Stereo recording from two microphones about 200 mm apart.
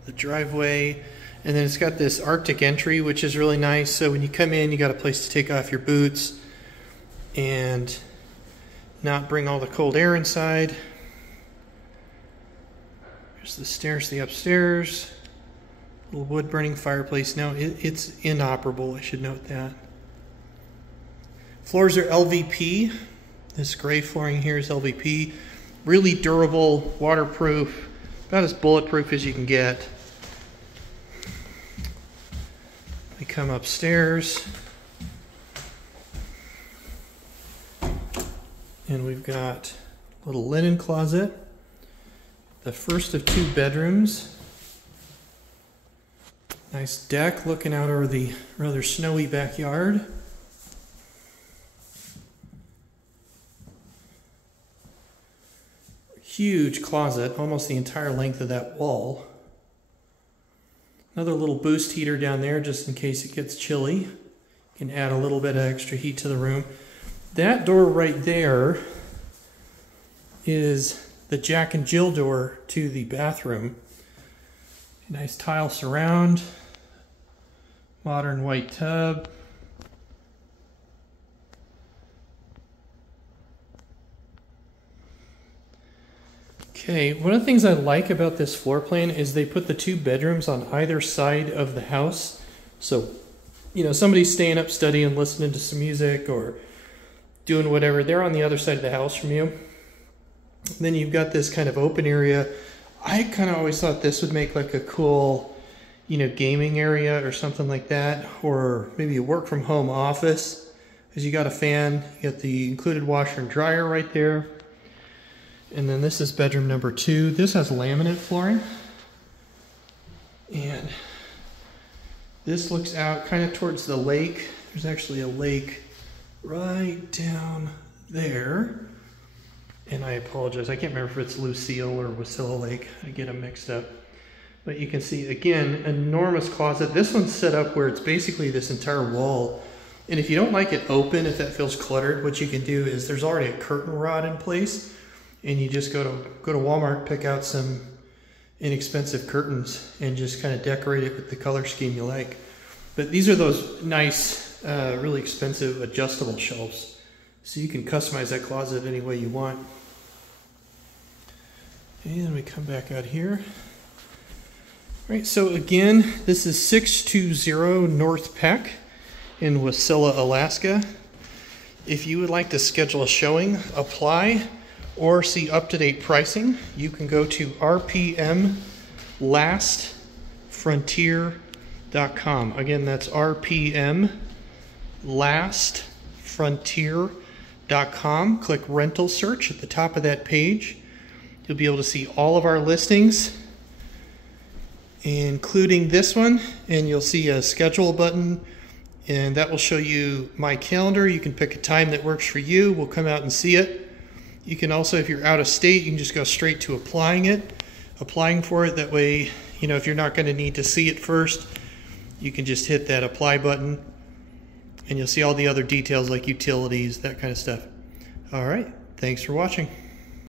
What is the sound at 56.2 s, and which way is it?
Speech, 5° right (ahead or behind).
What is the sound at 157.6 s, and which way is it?
Speech, 10° right (ahead or behind).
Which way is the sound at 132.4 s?
5° right (ahead or behind).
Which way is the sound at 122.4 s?
5° right (ahead or behind).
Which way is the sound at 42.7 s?
Centre (ahead or behind).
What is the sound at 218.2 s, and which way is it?
Speech, 20° right (ahead or behind).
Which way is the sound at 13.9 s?
5° right (ahead or behind).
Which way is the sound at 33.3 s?
5° right (ahead or behind).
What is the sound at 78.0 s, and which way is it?
Speech, 5° left (ahead or behind).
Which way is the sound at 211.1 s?
15° right (ahead or behind).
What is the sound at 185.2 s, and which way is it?
Speech, centre (ahead or behind).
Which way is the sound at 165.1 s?
Centre (ahead or behind).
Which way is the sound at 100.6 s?
5° right (ahead or behind).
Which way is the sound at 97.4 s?
10° right (ahead or behind).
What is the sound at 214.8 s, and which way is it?
A man's voice, 30° right (ahead or behind).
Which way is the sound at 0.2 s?
10° right (ahead or behind).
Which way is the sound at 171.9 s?
Centre (ahead or behind).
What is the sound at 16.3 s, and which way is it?
Speech, 5° right (ahead or behind).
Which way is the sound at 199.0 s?
30° right (ahead or behind).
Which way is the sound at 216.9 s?
30° right (ahead or behind).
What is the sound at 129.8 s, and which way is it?
Speech, 5° right (ahead or behind).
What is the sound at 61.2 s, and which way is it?
Speech, 5° right (ahead or behind).